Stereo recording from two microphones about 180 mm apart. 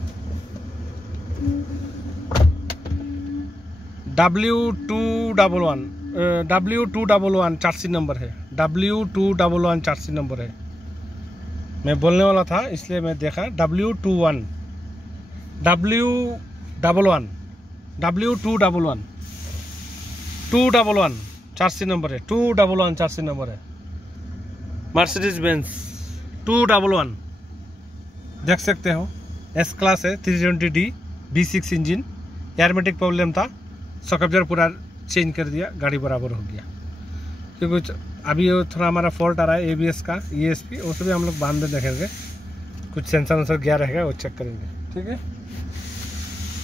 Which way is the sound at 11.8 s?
5° right (ahead or behind).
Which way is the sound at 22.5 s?
15° right (ahead or behind).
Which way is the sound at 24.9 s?
5° right (ahead or behind).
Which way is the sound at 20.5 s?
5° left (ahead or behind).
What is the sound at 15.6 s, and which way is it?
Speech, 10° right (ahead or behind).